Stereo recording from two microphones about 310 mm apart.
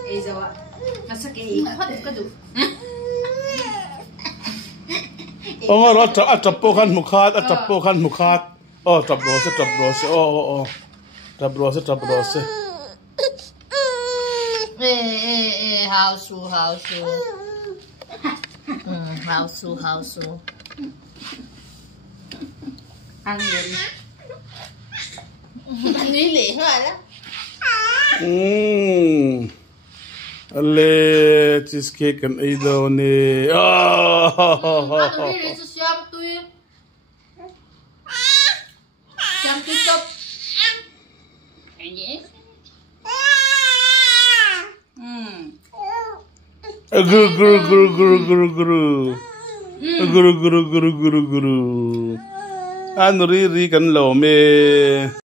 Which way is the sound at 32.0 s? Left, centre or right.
Centre.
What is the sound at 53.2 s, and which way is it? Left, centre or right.
Mantra, centre.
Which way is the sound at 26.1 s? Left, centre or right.
Left.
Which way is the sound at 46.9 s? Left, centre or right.
Centre.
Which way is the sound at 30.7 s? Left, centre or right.
Left.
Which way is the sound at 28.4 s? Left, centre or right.
Centre.